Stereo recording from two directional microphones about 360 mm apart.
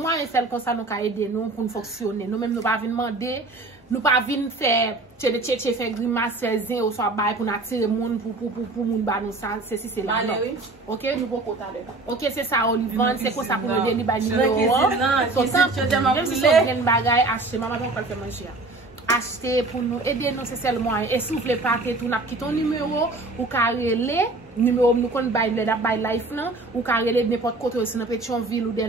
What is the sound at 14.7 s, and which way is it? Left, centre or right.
A woman's voice, centre.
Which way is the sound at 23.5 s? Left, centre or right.
Centre.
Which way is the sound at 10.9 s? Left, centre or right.
Centre.